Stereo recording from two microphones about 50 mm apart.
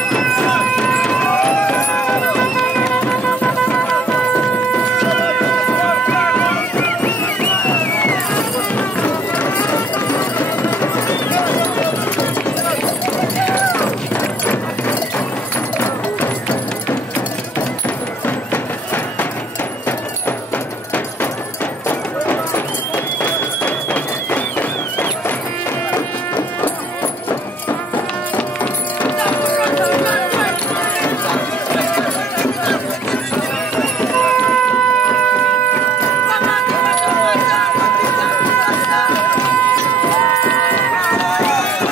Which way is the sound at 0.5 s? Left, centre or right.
Centre.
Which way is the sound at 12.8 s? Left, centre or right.
Left.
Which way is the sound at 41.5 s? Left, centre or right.
Centre.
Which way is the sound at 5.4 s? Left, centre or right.
Centre.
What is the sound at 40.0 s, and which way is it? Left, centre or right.
Run, left.